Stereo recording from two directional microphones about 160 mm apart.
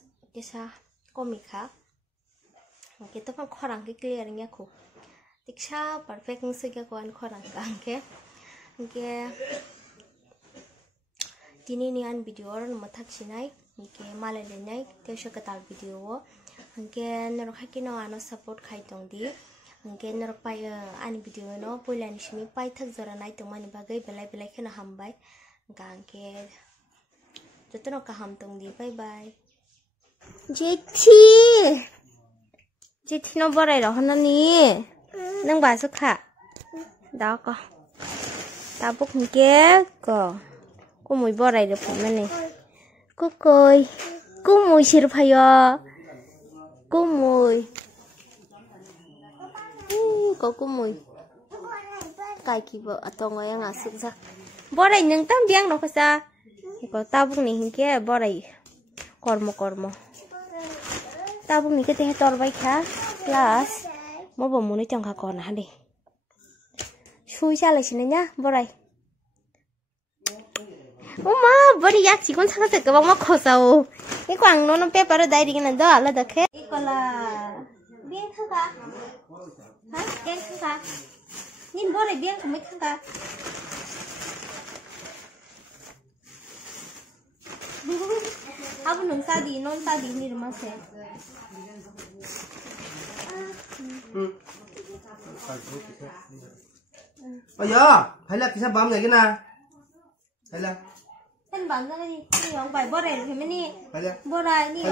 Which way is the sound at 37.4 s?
30° right (ahead or behind).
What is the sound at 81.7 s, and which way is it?
Speech, 10° right (ahead or behind).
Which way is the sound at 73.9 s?
15° left (ahead or behind).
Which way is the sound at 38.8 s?
15° right (ahead or behind).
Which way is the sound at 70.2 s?
10° left (ahead or behind).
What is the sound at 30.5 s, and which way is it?
A child's voice, 30° left (ahead or behind).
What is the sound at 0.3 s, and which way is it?
Speech, centre (ahead or behind).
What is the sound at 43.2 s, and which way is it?
A woman's voice, 15° left (ahead or behind).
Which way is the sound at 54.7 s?
Centre (ahead or behind).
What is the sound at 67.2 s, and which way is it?
Speech, 15° left (ahead or behind).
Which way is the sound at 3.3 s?
Centre (ahead or behind).